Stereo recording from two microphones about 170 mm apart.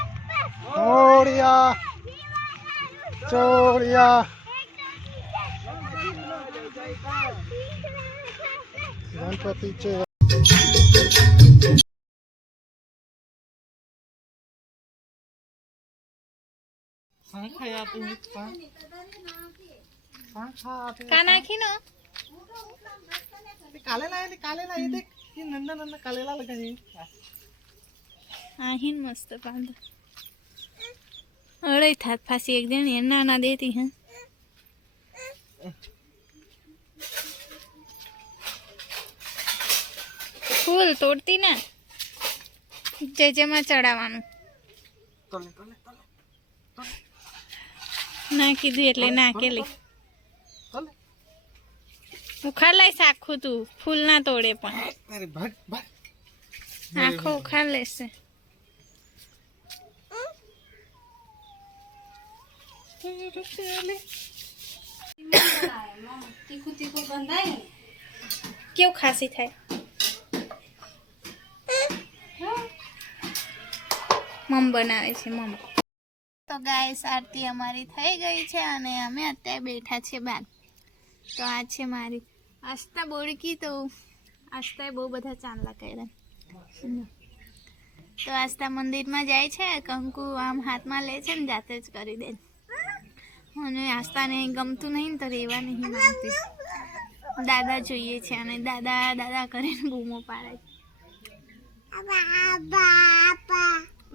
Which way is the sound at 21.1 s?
40° left (ahead or behind).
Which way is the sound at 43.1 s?
20° left (ahead or behind).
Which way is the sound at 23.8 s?
Centre (ahead or behind).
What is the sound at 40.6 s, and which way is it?
Speech, 45° left (ahead or behind).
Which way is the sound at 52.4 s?
30° left (ahead or behind).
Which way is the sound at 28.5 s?
40° left (ahead or behind).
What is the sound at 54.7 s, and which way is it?
Speech, 15° right (ahead or behind).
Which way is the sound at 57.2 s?
25° left (ahead or behind).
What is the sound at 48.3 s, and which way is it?
Speech, 30° left (ahead or behind).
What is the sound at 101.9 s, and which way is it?
Child singing, 30° left (ahead or behind).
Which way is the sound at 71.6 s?
60° left (ahead or behind).